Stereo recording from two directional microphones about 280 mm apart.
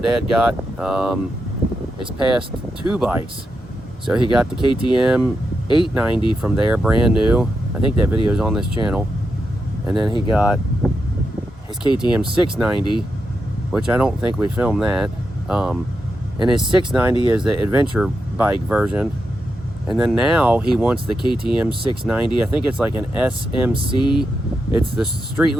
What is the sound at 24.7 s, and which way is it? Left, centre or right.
Speech, centre.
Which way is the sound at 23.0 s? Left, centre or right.
Centre.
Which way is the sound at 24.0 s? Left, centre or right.
Centre.